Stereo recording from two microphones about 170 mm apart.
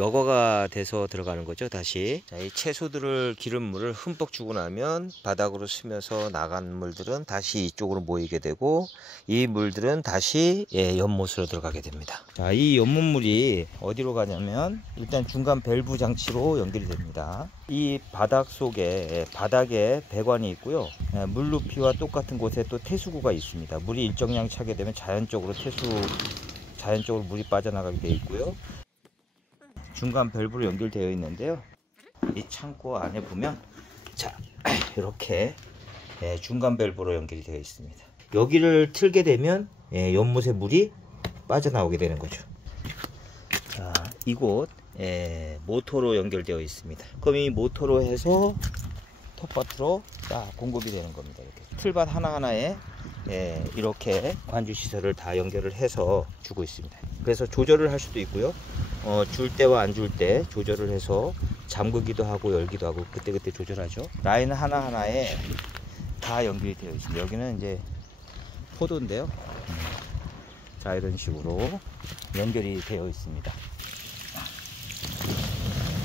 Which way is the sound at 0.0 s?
10° left (ahead or behind).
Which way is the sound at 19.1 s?
10° left (ahead or behind).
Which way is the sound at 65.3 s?
Centre (ahead or behind).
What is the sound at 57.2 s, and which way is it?
Speech, 5° left (ahead or behind).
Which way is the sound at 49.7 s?
25° left (ahead or behind).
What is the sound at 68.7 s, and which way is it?
Speech, 25° left (ahead or behind).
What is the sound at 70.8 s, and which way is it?
Speech, 15° left (ahead or behind).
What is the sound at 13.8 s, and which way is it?
Speech, 5° left (ahead or behind).